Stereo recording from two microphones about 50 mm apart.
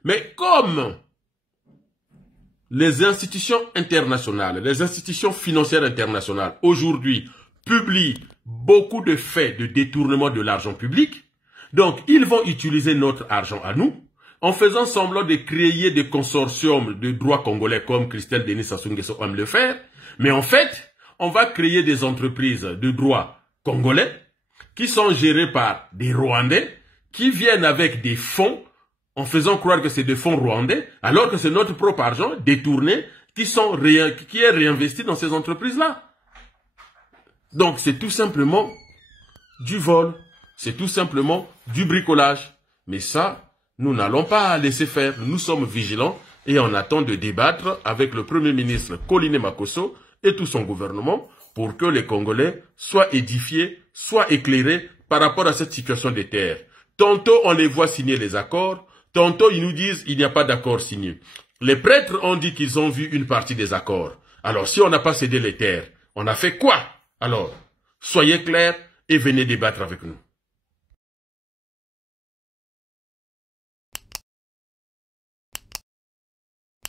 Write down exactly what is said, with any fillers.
Mais comme les institutions internationales, les institutions financières internationales, aujourd'hui, publient beaucoup de faits de détournement de l'argent public, donc ils vont utiliser notre argent à nous, en faisant semblant de créer des consortiums de droits congolais comme Christelle Denis Sassou Nguesso aime le faire, mais en fait, on va créer des entreprises de droits congolais qui sont gérées par des Rwandais qui viennent avec des fonds en faisant croire que c'est des fonds rwandais, alors que c'est notre propre argent détourné qui, sont ré... qui est réinvesti dans ces entreprises-là. Donc c'est tout simplement du vol, c'est tout simplement du bricolage. Mais ça, nous n'allons pas laisser faire, nous sommes vigilants et on attend de débattre avec le Premier ministre Colline Makosso et tout son gouvernement pour que les Congolais soient édifiés, soient éclairés par rapport à cette situation des terres. Tantôt on les voit signer les accords, tantôt ils nous disent il n'y a pas d'accord signé. Les prêtres ont dit qu'ils ont vu une partie des accords. Alors si on n'a pas cédé les terres, on a fait quoi? Alors, soyez clairs et venez débattre avec nous.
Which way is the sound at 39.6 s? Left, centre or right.
Left.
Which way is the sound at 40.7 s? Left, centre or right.
Left.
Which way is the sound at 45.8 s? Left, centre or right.
Left.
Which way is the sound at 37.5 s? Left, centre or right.
Left.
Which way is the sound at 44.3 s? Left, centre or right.
Centre.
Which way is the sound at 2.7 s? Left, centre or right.
Left.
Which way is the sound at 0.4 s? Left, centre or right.
Centre.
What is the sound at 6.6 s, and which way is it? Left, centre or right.
A man's voice, left.